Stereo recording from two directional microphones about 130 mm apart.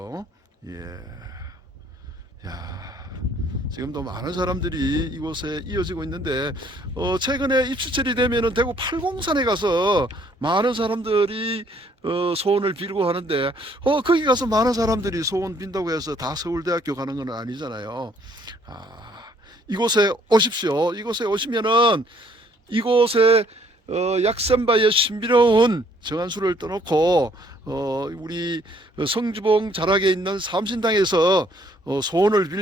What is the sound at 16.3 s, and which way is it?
Speech, 30° right (ahead or behind).